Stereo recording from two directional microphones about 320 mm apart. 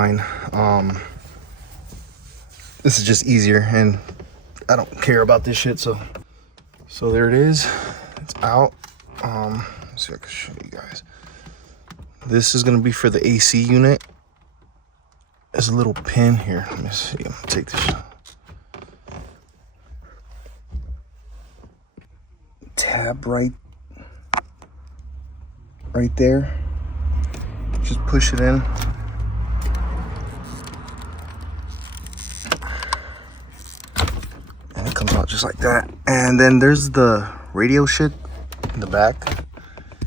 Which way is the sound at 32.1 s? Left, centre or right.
Centre.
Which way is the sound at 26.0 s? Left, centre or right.
Centre.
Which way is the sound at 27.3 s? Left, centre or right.
Centre.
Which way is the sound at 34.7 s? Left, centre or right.
Centre.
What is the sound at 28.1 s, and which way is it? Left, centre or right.
Speech, centre.